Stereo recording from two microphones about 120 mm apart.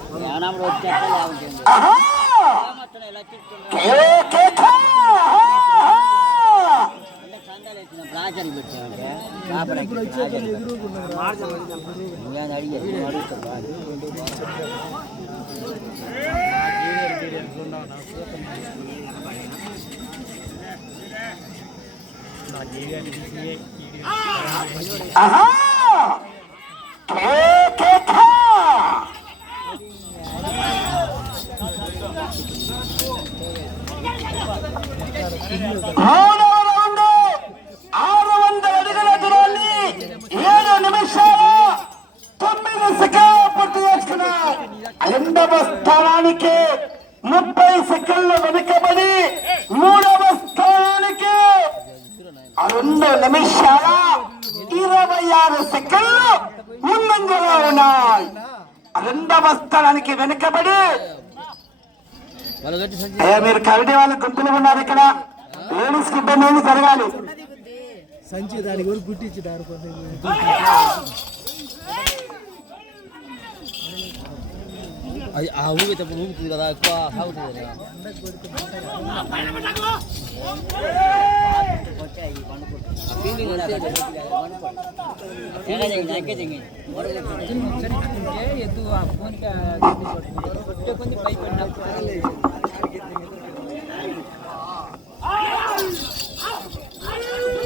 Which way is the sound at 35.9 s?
30° right (ahead or behind).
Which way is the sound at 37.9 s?
30° right (ahead or behind).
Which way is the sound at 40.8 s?
30° right (ahead or behind).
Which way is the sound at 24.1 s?
5° right (ahead or behind).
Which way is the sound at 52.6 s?
30° right (ahead or behind).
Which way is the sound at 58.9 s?
25° right (ahead or behind).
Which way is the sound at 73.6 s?
10° right (ahead or behind).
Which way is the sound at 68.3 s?
70° left (ahead or behind).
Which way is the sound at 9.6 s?
40° right (ahead or behind).